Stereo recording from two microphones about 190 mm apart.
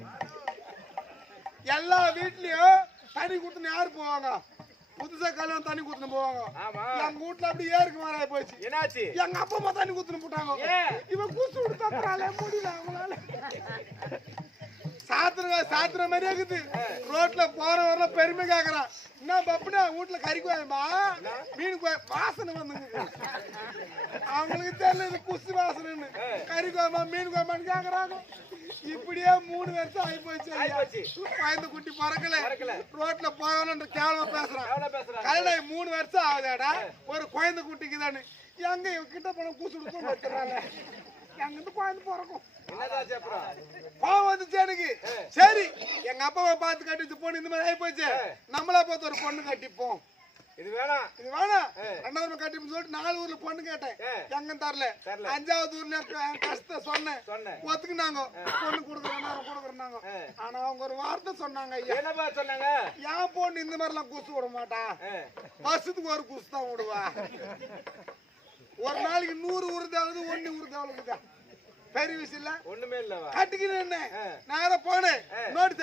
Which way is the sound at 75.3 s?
10° left (ahead or behind).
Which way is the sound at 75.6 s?
Centre (ahead or behind).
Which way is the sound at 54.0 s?
10° left (ahead or behind).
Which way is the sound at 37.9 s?
5° right (ahead or behind).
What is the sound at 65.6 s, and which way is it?
A man's voice, centre (ahead or behind).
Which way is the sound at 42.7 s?
15° left (ahead or behind).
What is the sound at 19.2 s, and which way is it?
Speech, centre (ahead or behind).